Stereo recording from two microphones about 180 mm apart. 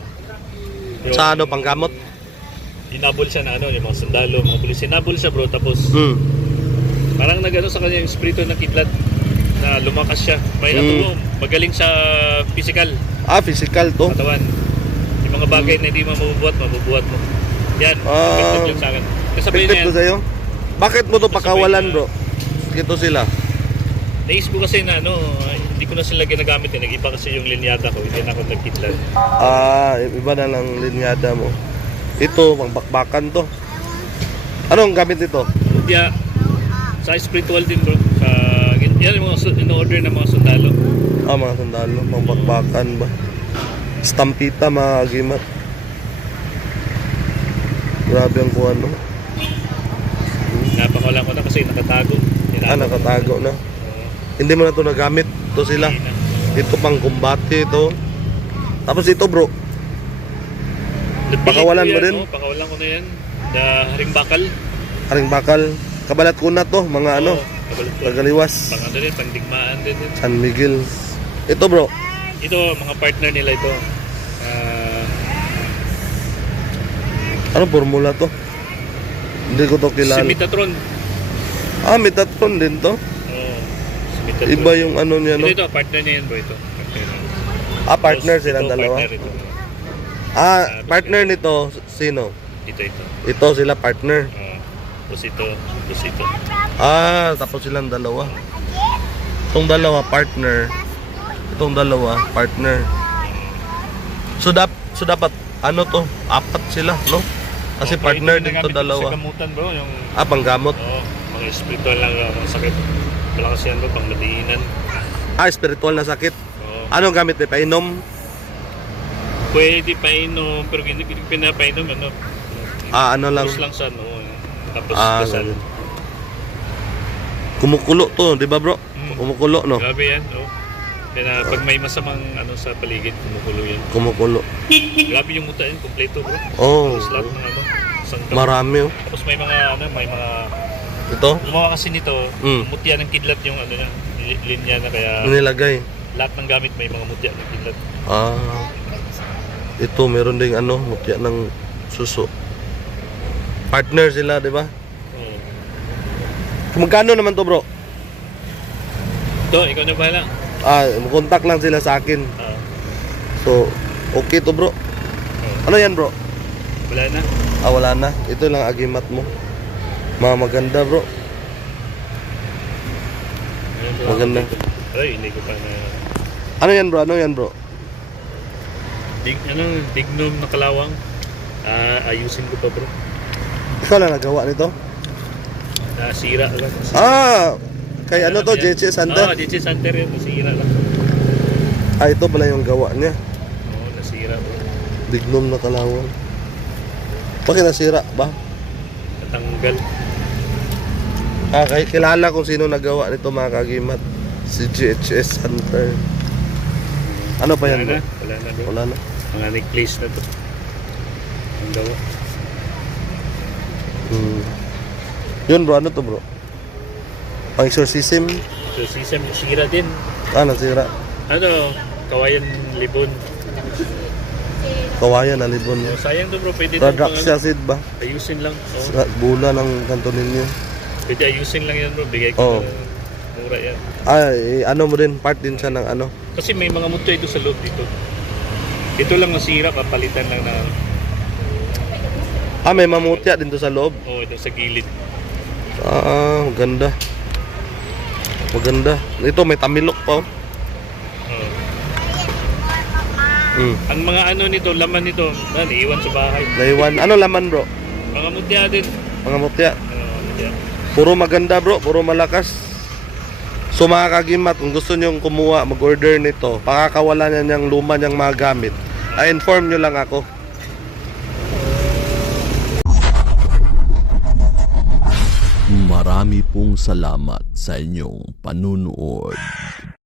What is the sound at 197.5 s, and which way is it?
Speech, 20° left (ahead or behind).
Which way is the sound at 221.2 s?
90° left.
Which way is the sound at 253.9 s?
70° left (ahead or behind).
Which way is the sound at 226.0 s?
90° left.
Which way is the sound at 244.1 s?
60° left (ahead or behind).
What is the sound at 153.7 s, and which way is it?
A man's voice, 5° left (ahead or behind).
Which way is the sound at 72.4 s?
55° left (ahead or behind).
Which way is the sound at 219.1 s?
90° left.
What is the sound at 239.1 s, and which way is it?
Speech, 60° left (ahead or behind).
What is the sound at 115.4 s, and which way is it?
Speech, 10° left (ahead or behind).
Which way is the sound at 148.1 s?
10° left (ahead or behind).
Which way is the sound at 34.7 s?
5° left (ahead or behind).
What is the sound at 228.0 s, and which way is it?
Speech, 90° left.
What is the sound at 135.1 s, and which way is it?
Speech, 70° left (ahead or behind).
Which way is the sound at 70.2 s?
15° left (ahead or behind).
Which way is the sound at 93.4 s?
10° left (ahead or behind).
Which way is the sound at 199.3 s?
90° left.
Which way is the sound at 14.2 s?
65° left (ahead or behind).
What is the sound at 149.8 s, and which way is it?
Speech, 10° left (ahead or behind).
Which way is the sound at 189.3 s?
85° left.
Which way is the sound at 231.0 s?
90° left.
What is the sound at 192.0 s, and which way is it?
Speech, 15° left (ahead or behind).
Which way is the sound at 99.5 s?
Centre (ahead or behind).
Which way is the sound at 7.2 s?
65° left (ahead or behind).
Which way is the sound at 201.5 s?
5° left (ahead or behind).